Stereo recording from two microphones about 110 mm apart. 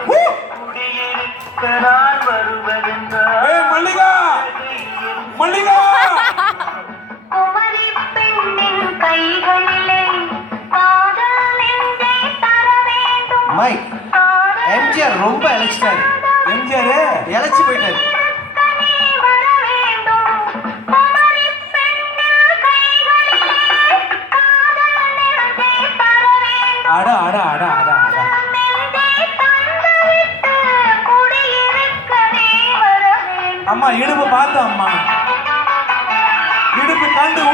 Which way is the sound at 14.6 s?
10° left (ahead or behind).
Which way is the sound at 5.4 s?
20° left (ahead or behind).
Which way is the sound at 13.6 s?
15° left (ahead or behind).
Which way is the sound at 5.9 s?
Centre (ahead or behind).